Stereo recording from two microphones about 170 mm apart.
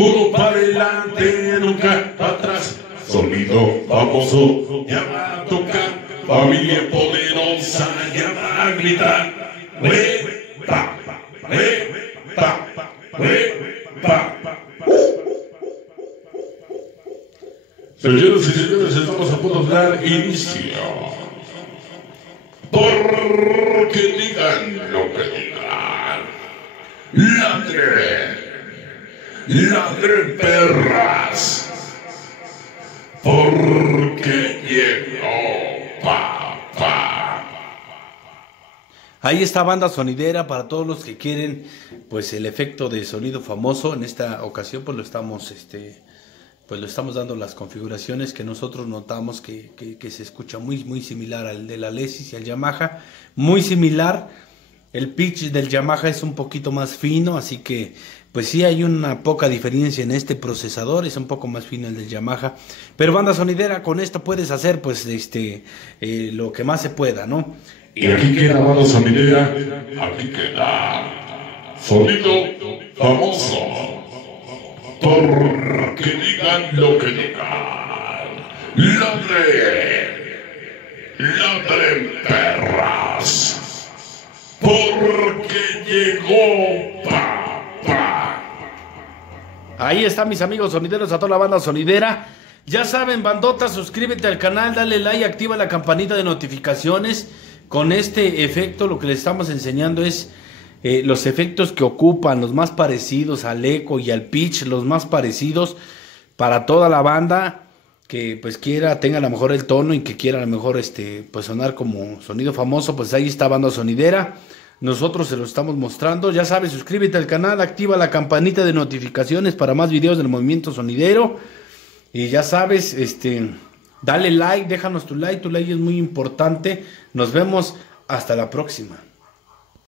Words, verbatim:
Uno para adelante, nunca para atrás. Sonido famoso, ya va a tocar. Familia poderosa, ya va a gritar. Huepa, huepa, huepa. Señoras y señores, estamos a punto de dar inicio. Porque digan lo que digan. Ladre. Ladre perras. Porque llegó papá. Ahí está banda sonidera para todos los que quieren pues el efecto de sonido famoso. En esta ocasión pues lo estamos este pues lo estamos dando las configuraciones que nosotros notamos que, que, que se escucha muy muy similar al de la Alesis y al Yamaha, muy similar. El pitch del Yamaha es un poquito más fino, así que pues sí hay una poca diferencia en este procesador, es un poco más fino el del Yamaha, pero banda sonidera, con esto puedes hacer pues este eh, lo que más se pueda, ¿no? Y aquí queda banda sonidera, aquí queda sonido famoso. Porque digan lo que digan. Ladre, ladren perras. Porque llegó papá. Ahí están mis amigos sonideros, a toda la banda sonidera. Ya saben, bandota, suscríbete al canal, dale like, activa la campanita de notificaciones. Con este efecto lo que les estamos enseñando es eh, los efectos que ocupan, los más parecidos al eco y al pitch, los más parecidos para toda la banda que pues quiera, tenga a lo mejor el tono y que quiera a lo mejor este, pues sonar como sonido famoso. Pues ahí está banda sonidera, nosotros se lo estamos mostrando. Ya sabes, suscríbete al canal, activa la campanita de notificaciones para más videos del movimiento sonidero. Y ya sabes, este, dale like, déjanos tu like, tu like es muy importante. Nos vemos hasta la próxima.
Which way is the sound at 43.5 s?
20° left (ahead or behind).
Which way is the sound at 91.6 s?
Centre (ahead or behind).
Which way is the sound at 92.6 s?
15° left (ahead or behind).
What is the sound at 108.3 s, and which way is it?
A man's voice, 5° left (ahead or behind).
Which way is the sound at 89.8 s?
10° left (ahead or behind).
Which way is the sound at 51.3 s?
20° left (ahead or behind).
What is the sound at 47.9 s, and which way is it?
A man's voice, 20° left (ahead or behind).